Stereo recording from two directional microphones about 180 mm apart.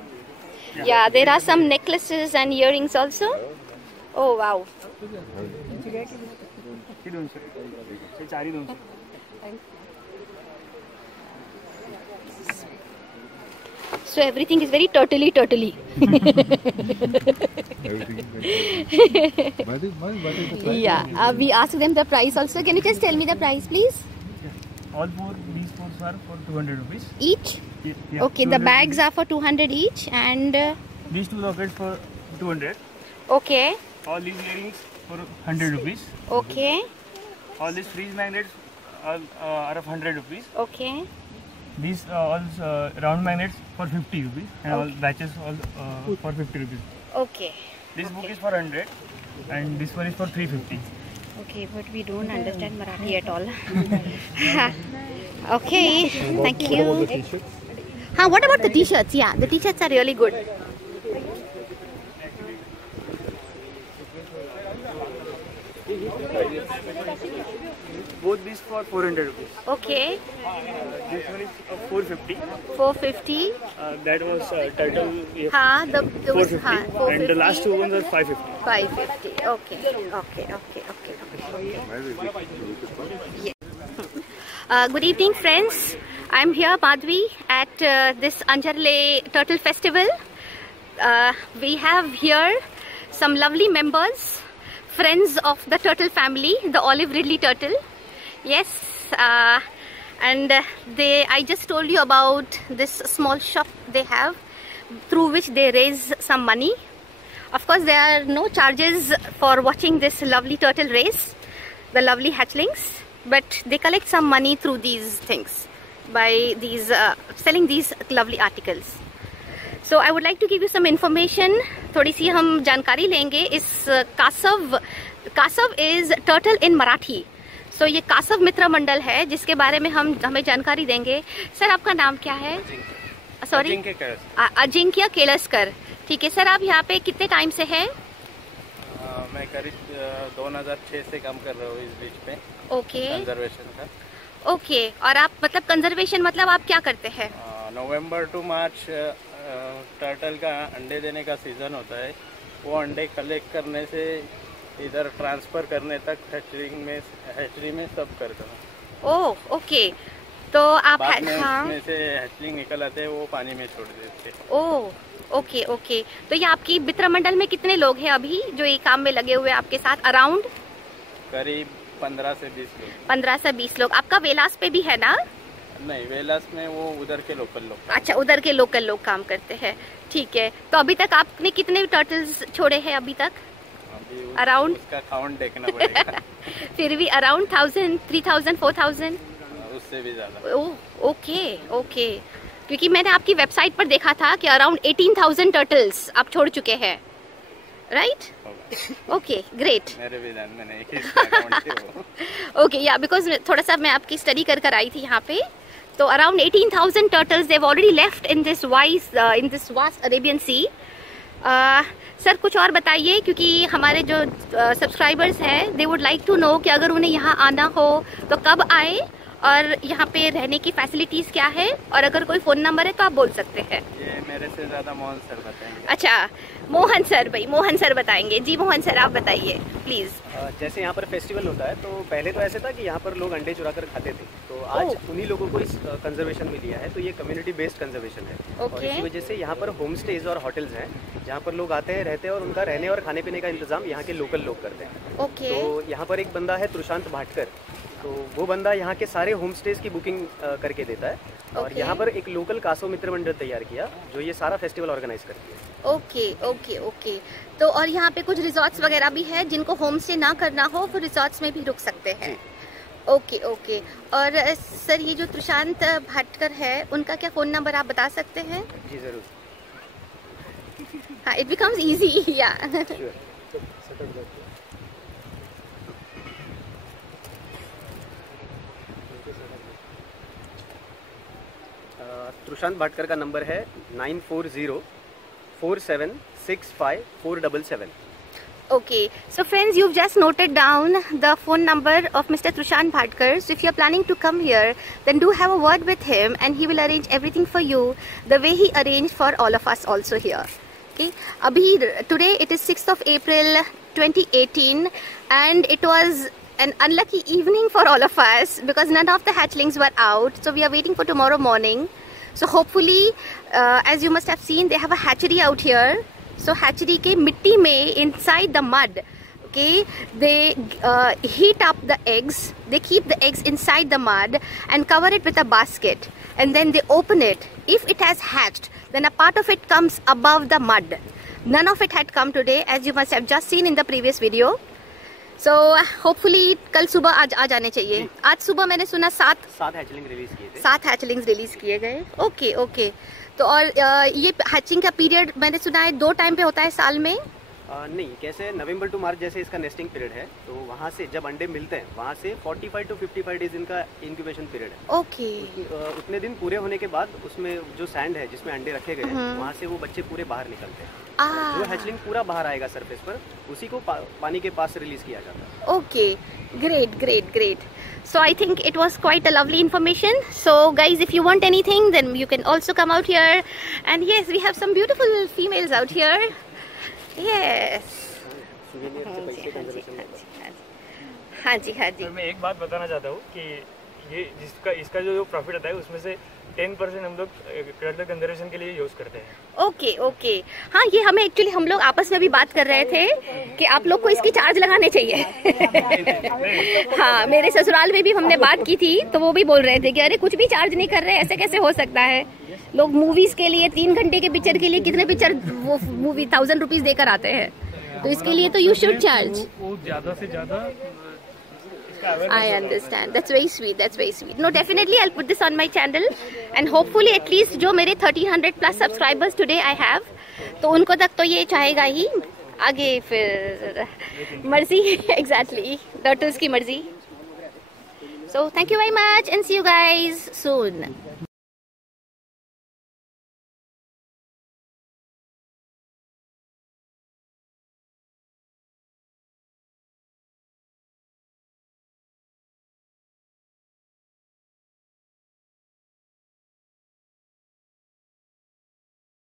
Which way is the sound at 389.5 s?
10° right (ahead or behind).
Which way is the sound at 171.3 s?
20° right (ahead or behind).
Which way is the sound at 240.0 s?
5° left (ahead or behind).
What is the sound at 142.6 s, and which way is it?
A woman's voice, 5° right (ahead or behind).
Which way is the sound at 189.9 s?
25° right (ahead or behind).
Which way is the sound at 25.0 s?
15° right (ahead or behind).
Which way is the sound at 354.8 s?
20° right (ahead or behind).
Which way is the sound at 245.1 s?
15° right (ahead or behind).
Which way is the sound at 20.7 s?
10° right (ahead or behind).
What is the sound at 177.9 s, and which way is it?
Speech, 10° right (ahead or behind).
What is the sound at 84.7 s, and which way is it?
A woman's voice, 5° right (ahead or behind).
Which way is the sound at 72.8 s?
10° right (ahead or behind).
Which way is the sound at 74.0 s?
60° right (ahead or behind).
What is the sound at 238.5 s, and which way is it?
Speech, 10° right (ahead or behind).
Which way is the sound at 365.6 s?
20° right (ahead or behind).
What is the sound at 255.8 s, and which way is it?
Speech, 15° right (ahead or behind).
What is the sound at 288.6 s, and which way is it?
Speech, 15° right (ahead or behind).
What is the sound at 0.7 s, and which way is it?
A woman's voice, centre (ahead or behind).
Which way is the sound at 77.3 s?
50° right (ahead or behind).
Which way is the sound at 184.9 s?
20° right (ahead or behind).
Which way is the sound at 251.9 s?
5° left (ahead or behind).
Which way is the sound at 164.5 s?
5° right (ahead or behind).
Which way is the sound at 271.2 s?
15° right (ahead or behind).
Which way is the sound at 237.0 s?
Centre (ahead or behind).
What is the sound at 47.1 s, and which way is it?
Speech, 10° right (ahead or behind).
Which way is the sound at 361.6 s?
5° left (ahead or behind).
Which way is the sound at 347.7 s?
5° left (ahead or behind).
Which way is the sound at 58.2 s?
5° right (ahead or behind).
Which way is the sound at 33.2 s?
10° right (ahead or behind).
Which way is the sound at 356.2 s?
10° left (ahead or behind).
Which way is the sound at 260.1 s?
15° right (ahead or behind).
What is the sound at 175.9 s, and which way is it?
Speech, 25° right (ahead or behind).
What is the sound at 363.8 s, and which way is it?
Speech, 10° left (ahead or behind).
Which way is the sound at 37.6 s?
10° left (ahead or behind).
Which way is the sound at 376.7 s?
15° right (ahead or behind).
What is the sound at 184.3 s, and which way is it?
Speech, 5° right (ahead or behind).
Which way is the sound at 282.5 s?
5° left (ahead or behind).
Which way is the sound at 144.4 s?
5° right (ahead or behind).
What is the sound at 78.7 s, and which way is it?
A woman's voice, 15° right (ahead or behind).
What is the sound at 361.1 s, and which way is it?
Speech, 20° right (ahead or behind).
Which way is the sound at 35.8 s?
15° right (ahead or behind).